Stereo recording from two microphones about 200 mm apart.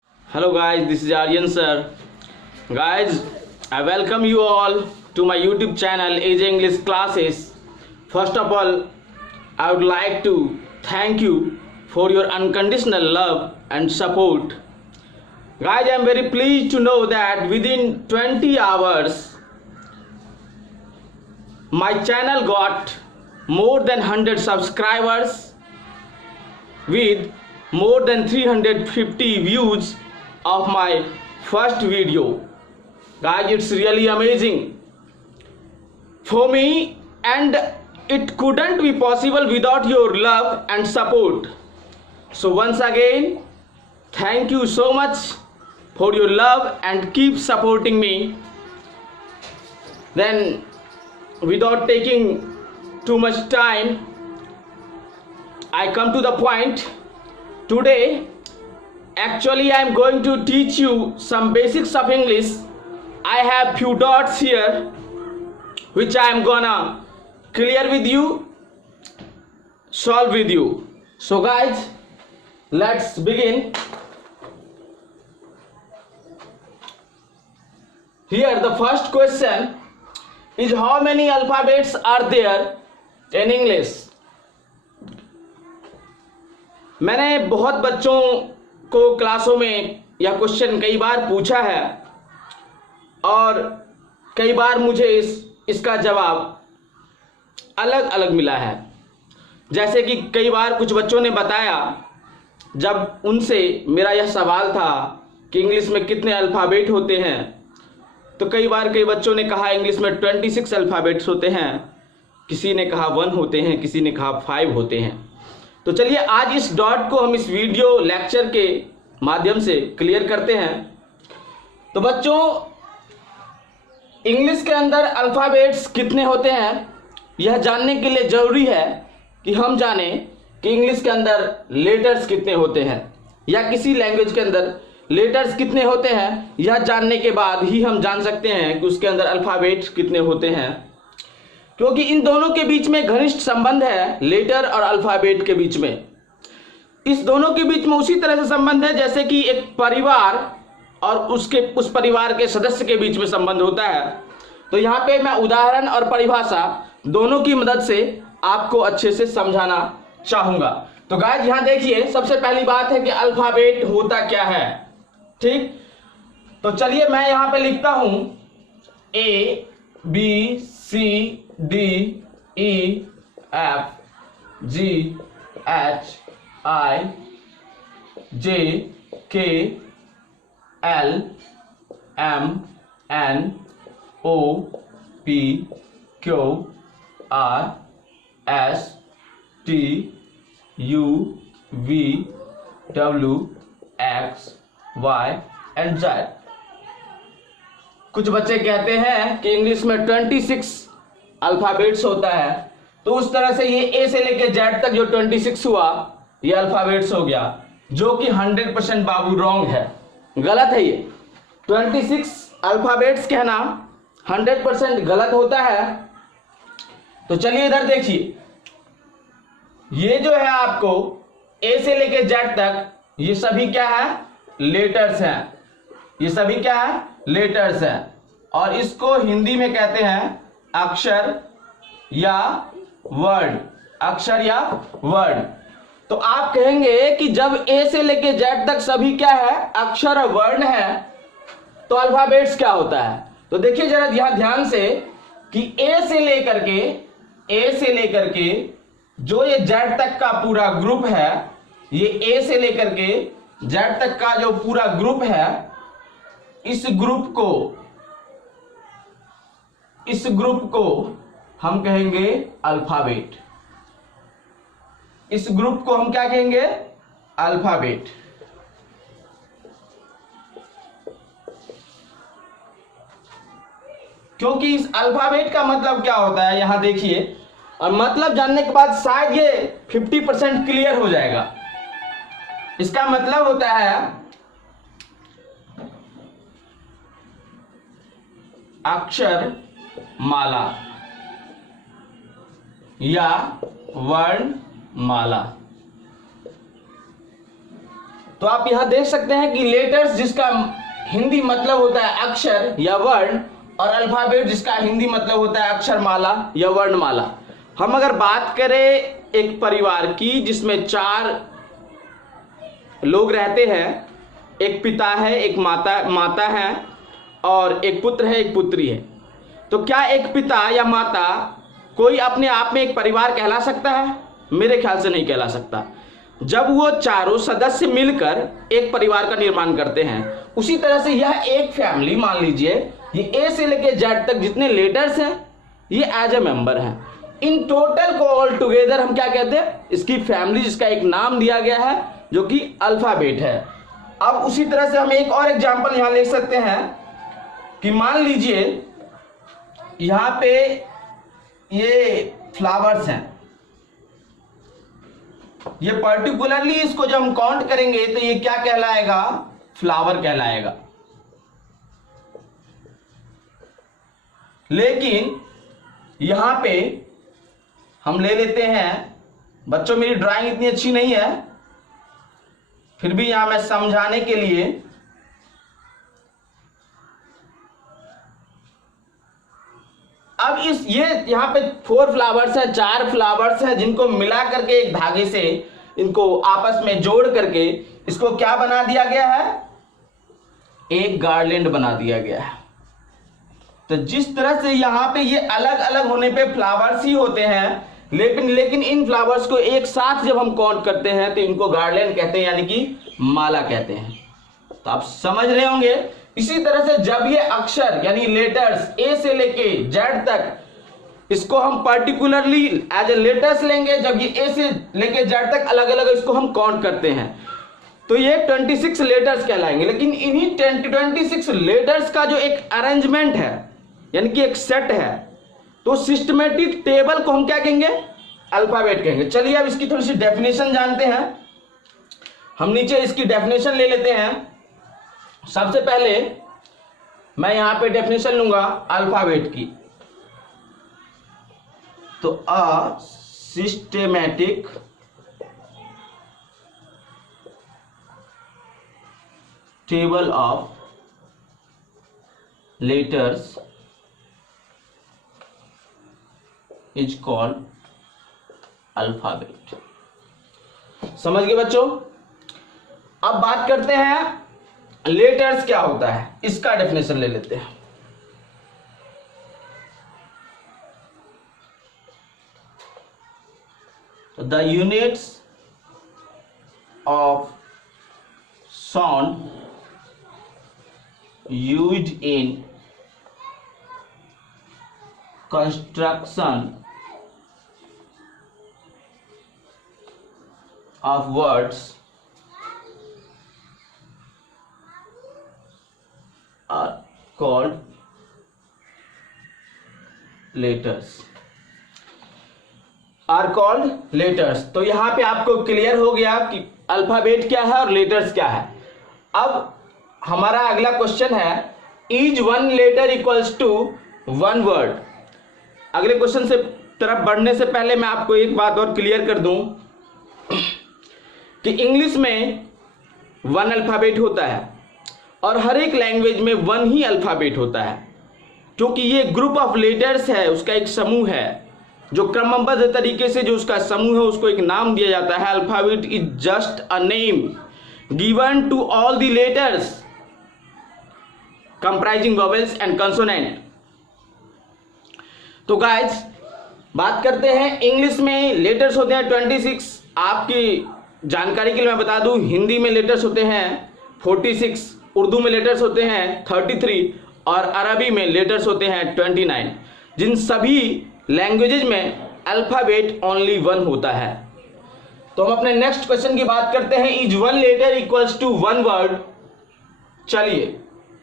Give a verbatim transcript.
Hello guys, this is Aryan sir. Guys, I welcome you all to my YouTube channel A J English Classes. First of all, I would like to thank you for your unconditional love and support. Guys, I am very pleased to know that within twenty hours my channel got more than one hundred subscribers with more than three hundred fifty views of my first video. Guys, it's really amazing for me, and it couldn't be possible without your love and support. So once again, thank you so much for your love and keep supporting me. Then, without taking too much time, I come to the point. Today actually I am going to teach you some basics of English. I have few dots here which I am gonna clear with you, solve with you. So guys, let's begin. Here the first question is, how many alphabets are there in English? मैंने बहुत बच्चों को क्लासों में यह question कई बार पूछा है और कई बार मुझे इस इसका जवाब अलग अलग मिला है। जैसे कि कई बार कुछ बच्चों ने बताया, जब उनसे मेरा यह सवाल था कि इंग्लिश में कितने अल्फ़ाबेट होते हैं, तो कई बार कई बच्चों ने कहा इंग्लिश में छब्बीस अल्फ़ाबेट्स होते हैं, किसी ने कहा वन होते हैं, किसी ने कहा फाइव होते हैं। तो चलिए आज इस डॉट को हम इस वीडियो लेक्चर के माध्यम से क्लियर करते हैं। तो बच्चों, इंग्लिश के अंदर अल्फ़ाबेट्स कितने होते हैं, यह जानने के लिए ज़रूरी है कि हम जानें कि इंग्लिश के अंदर लेटर्स कितने होते हैं, या किसी लैंग्वेज के अंदर लेटर्स कितने होते हैं। यह जानने के बाद ही हम जान सकते हैं कि उसके अंदर अल्फ़ाबेट्स कितने होते हैं, क्योंकि इन दोनों के बीच में घनिष्ठ संबंध है, लेटर और अल्फ़ाबेट के बीच में। इस दोनों के बीच में उसी तरह से संबंध है जैसे कि एक परिवार और उसके उस परिवार के सदस्य के बीच में संबंध होता है। तो यहाँ पे मैं उदाहरण और परिभाषा दोनों की मदद से आपको अच्छे से समझाना चाहूँगा। तो गाइस यहाँ देखिए, सबसे पहली बात है कि अल्फ़ाबेट होता क्या है। ठीक, तो चलिए मैं यहाँ पे लिखता हूँ A B C D E F G H I जे के L M N O P Q R S T U V W x Y and Z. कुछ बच्चे कहते हैं कि इंग्लिश में छब्बीस अल्फ़ाबेट्स होता है, तो उस तरह से ये ए से लेके जेड तक जो छब्बीस हुआ ये अल्फ़ाबेट्स हो गया, जो कि हंड्रेड परसेंट बाबू रॉन्ग है, गलत है। ये छब्बीस अल्फ़ाबेट्स कहना हंड्रेड परसेंट गलत होता है। तो चलिए इधर देखिए, ये जो है आपको ए से लेके जेड तक ये सभी क्या है, लेटर्स हैं। ये सभी क्या है, लेटर्स हैं, और इसको हिंदी में कहते हैं अक्षर या वर्ड, अक्षर या वर्ड। तो आप कहेंगे कि जब ए से लेके जेड तक सभी क्या है, अक्षर और वर्ण है, तो अल्फाबेट्स क्या होता है। तो देखिए जरा यहां ध्यान से कि ए से लेकर के ए से लेकर के जो ये जेड तक का पूरा ग्रुप है, ये ए से लेकर के जेड तक का जो पूरा ग्रुप है, इस ग्रुप को इस ग्रुप को हम कहेंगे अल्फाबेट। इस ग्रुप को हम क्या कहेंगे, अल्फाबेट। क्योंकि इस अल्फाबेट का मतलब क्या होता है, यहां देखिए, और मतलब जानने के बाद शायद ये पचास परसेंट क्लियर हो जाएगा। इसका मतलब होता है अक्षर माला या वर्णमाला। तो आप यहां देख सकते हैं कि लेटर्स जिसका हिंदी मतलब होता है अक्षर या वर्ण, और अल्फाबेट जिसका हिंदी मतलब होता है अक्षरमाला या वर्णमाला। हम अगर बात करें एक परिवार की जिसमें चार लोग रहते हैं, एक पिता है, एक माता माता है और एक पुत्र है, एक पुत्री है, तो क्या एक पिता या माता कोई अपने आप में एक परिवार कहला सकता है? मेरे ख्याल से नहीं कहला सकता। जब वो चारों सदस्य मिलकर एक परिवार का निर्माण करते हैं, उसी तरह से यह एक फैमिली, मान लीजिए ये ए से लेकर जेड तक जितने लेटर्स हैं ये एज ए मेंबर हैं, इन टोटल को ऑल टुगेदर हम क्या कहते हैं? इसकी फैमिली, जिसका एक नाम दिया गया है जो कि अल्फाबेट है। अब उसी तरह से हम एक और एग्जांपल यहां ले सकते हैं कि मान लीजिए यहां पे ये फ्लावर्स हैं, ये पर्टिकुलरली इसको जब हम काउंट करेंगे तो ये क्या कहलाएगा? फ्लावर कहलाएगा। लेकिन यहां पे हम ले लेते हैं, बच्चों मेरी ड्राइंग इतनी अच्छी नहीं है, फिर भी यहां मैं समझाने के लिए अब इस ये यहां पे फोर फ्लावर्स है, चार फ्लावर्स है, जिनको मिला करके एक धागे से इनको आपस में जोड़ करके इसको क्या बना दिया गया है? एक गार्लैंड बना दिया गया है। तो जिस तरह से यहां पे ये अलग अलग होने पे फ्लावर्स ही होते हैं, लेकिन लेकिन इन फ्लावर्स को एक साथ जब हम काउंट करते हैं तो इनको गार्लैंड कहते हैं, यानी कि माला कहते हैं। तो आप समझ रहे होंगे। इसी तरह से जब ये अक्षर यानी लेटर्स ए से लेके जेड तक इसको हम पर्टिकुलरली एज ए लेटर्स लेंगे, जब ये ए से लेके जेड तक अलग अलग इसको हम काउंट करते हैं तो ये छब्बीस लेटर्स कहलाएंगे। लेकिन इन्हीं छब्बीस लेटर्स का जो एक अरेंजमेंट है यानी कि एक सेट है, तो सिस्टमेटिक टेबल को हम क्या कहेंगे? अल्फाबेट कहेंगे। चलिए अब इसकी थोड़ी सी डेफिनेशन जानते हैं। हम नीचे इसकी डेफिनेशन ले लेते हैं। सबसे पहले मैं यहां पे डेफिनेशन लूंगा अल्फाबेट की। तो अ systematic table of letters is called alphabet. समझ गए बच्चों? अब बात करते हैं लेटर्स क्या होता है, इसका डेफिनेशन ले लेते हैं। The units of sound used in construction of words are called letters are called letters। तो यहां पे आपको क्लियर हो गया कि अल्फाबेट क्या है और लेटर्स क्या है। अब हमारा अगला क्वेश्चन है, is one letter equals to one word. अगले क्वेश्चन से तरफ बढ़ने से पहले मैं आपको एक बात और क्लियर कर दूं कि इंग्लिश में वन अल्फाबेट होता है और हर एक लैंग्वेज में वन ही अल्फाबेट होता है, क्योंकि ये ग्रुप ऑफ लेटर्स है, उसका एक समूह है जो क्रमबद्ध तरीके से जो उसका समूह है उसको एक नाम दिया जाता है। Alphabet is just a name given to all the letters comprising vowels and consonant. तो गाइज बात करते हैं, इंग्लिश में लेटर्स होते हैं छब्बीस। आपकी जानकारी के लिए मैं बता दूं, हिंदी में लेटर्स होते हैं छियालीस, उर्दू में लेटर्स होते हैं तैंतीस और अरबी में लेटर्स होते हैं उनतीस। जिन सभी लैंग्वेजेज में अल्फाबेट ओनली वन होता है। तो हम अपने नेक्स्ट क्वेश्चन की बात करते हैं, is one letter equals to one word. चलिए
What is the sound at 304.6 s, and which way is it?
A woman's voice, 10° left (ahead or behind).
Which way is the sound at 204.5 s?
15° left (ahead or behind).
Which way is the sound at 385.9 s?
10° left (ahead or behind).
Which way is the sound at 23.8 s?
5° left (ahead or behind).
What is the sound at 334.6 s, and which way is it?
A woman's voice, 10° left (ahead or behind).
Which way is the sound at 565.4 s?
5° left (ahead or behind).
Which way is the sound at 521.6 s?
15° left (ahead or behind).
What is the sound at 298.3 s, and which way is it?
A woman's voice, 15° left (ahead or behind).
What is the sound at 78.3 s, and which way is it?
Speech, 5° left (ahead or behind).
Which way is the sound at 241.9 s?
10° left (ahead or behind).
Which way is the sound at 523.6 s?
5° left (ahead or behind).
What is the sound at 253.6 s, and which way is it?
A woman's voice, 10° left (ahead or behind).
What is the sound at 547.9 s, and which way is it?
A man's voice, 15° left (ahead or behind).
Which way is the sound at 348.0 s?
10° left (ahead or behind).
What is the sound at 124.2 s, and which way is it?
Speech, 10° left (ahead or behind).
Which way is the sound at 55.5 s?
5° left (ahead or behind).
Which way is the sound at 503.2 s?
5° left (ahead or behind).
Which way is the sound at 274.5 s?
10° left (ahead or behind).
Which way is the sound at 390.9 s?
5° left (ahead or behind).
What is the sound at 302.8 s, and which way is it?
A woman's voice, 15° left (ahead or behind).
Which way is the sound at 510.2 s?
10° left (ahead or behind).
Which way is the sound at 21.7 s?
10° left (ahead or behind).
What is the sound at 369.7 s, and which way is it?
A man's voice, 5° left (ahead or behind).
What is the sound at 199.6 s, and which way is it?
A man's voice, 15° left (ahead or behind).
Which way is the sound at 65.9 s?
10° left (ahead or behind).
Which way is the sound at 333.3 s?
10° left (ahead or behind).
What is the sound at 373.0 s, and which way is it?
A man's voice, 10° left (ahead or behind).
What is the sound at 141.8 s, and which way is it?
Speech, 5° left (ahead or behind).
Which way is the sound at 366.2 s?
10° left (ahead or behind).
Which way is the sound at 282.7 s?
15° left (ahead or behind).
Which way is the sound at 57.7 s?
10° left (ahead or behind).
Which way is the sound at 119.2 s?
15° left (ahead or behind).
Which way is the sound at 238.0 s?
15° left (ahead or behind).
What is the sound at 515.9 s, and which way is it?
A man's voice, 15° left (ahead or behind).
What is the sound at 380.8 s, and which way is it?
Speech, 5° left (ahead or behind).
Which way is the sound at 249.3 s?
15° left (ahead or behind).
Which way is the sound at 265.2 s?
15° left (ahead or behind).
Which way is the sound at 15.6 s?
5° left (ahead or behind).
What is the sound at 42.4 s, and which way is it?
A man's voice, 10° left (ahead or behind).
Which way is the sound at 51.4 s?
15° left (ahead or behind).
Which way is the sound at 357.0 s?
15° left (ahead or behind).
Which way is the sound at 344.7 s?
10° left (ahead or behind).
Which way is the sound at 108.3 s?
10° left (ahead or behind).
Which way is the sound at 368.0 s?
10° left (ahead or behind).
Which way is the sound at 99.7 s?
5° left (ahead or behind).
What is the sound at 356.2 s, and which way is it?
A woman's voice, 15° left (ahead or behind).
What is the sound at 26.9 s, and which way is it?
A man's voice, 5° left (ahead or behind).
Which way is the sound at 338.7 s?
20° left (ahead or behind).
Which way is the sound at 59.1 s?
5° left (ahead or behind).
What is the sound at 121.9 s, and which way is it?
Speech, 5° left (ahead or behind).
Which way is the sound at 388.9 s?
10° left (ahead or behind).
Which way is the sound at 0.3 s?
10° left (ahead or behind).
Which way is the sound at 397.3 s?
10° left (ahead or behind).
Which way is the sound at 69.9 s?
10° left (ahead or behind).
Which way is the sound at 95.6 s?
15° left (ahead or behind).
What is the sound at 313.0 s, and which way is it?
A man's voice, 10° left (ahead or behind).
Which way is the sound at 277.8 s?
20° left (ahead or behind).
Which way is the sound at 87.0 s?
10° left (ahead or behind).